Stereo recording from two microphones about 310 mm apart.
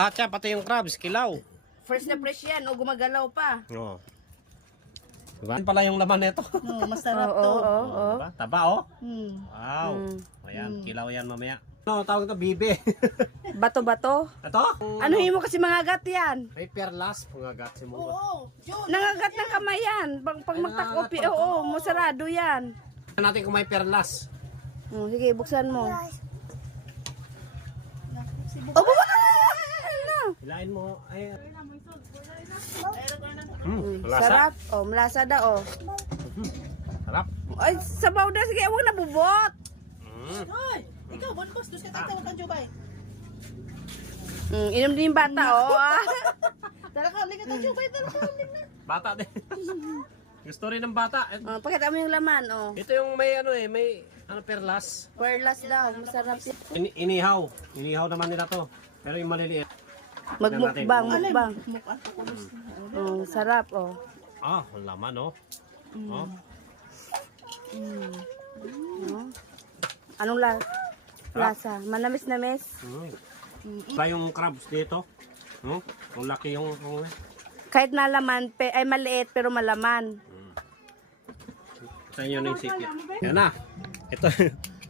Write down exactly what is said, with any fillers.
At yan, pati yung crabs, kilaw. Fresh na fresh yan, o gumagalaw pa. Oo. Diba? Yan pala yung laman nito. No, masarap to. Oo, oo, oo. Diba? Taba, oh. Hmm. Wow. Hmm. Ayan, hmm. Kilaw yan mamaya. Ano, tawag ito, bibe. Bato-bato? Ito? Ano yun mo kasi mga agat yan? Ay, perlas, mga agat si mo. Oo, yun. Nangagat ng kamay yan. Pag, pag magtakopi, oo, masarado yan. Natin kung may perlas. Oh, sige, buksan mo. Oh, hilain mo. Ay. Mm, sarap. Oh, malasa daw, oh. Sarap. Ay, sabaw daw, sige, huwag na bubot. Mm. Hoy, ikaw, bonbos, dus ka tayo kang jubay. Mm, inom din yung bata, oh. Tara ka, halika tayo jubay, tara ka, halika. Bata din. Gusto rin ng bata. Oh, pakita mo yung laman, oh. Ito yung may ano eh, may ano perlas. Perlas daw, masarap. In inihaw. Inihaw naman nila to. Pero yung maliliit. Magmukbang, mukbang. Mm. Oh, sarap, oh. Ah, ang laman, oh. Mm. Oh. Mm. Oh. Anong la lasa? Manamis-namis. Mm. Mm. Ba yung crabs dito? Hmm? Ang laki yung... yung... Kahit na laman, pe, ay maliit pero malaman. Mm. Sa inyo na yung sikit. Yan na. Ito.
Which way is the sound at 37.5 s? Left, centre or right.
Centre.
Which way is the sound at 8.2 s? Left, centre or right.
Centre.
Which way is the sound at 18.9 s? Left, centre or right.
Centre.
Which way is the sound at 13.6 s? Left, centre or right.
Centre.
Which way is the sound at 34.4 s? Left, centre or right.
Centre.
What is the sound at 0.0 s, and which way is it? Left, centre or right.
Speech, centre.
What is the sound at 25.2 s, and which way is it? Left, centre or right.
A woman's voice, centre.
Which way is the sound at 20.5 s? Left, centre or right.
Centre.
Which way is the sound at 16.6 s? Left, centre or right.
Centre.